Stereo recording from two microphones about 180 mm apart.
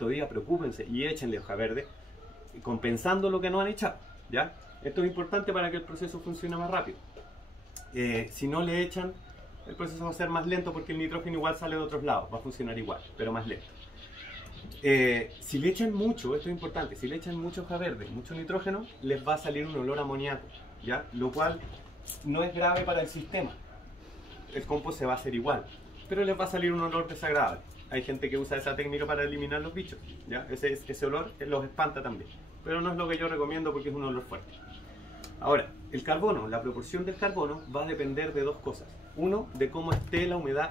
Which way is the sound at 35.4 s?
10° left (ahead or behind).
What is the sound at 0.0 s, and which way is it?
Speech, 5° left (ahead or behind).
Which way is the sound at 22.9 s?
20° left (ahead or behind).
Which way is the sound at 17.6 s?
5° left (ahead or behind).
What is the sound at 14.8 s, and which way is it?
Speech, centre (ahead or behind).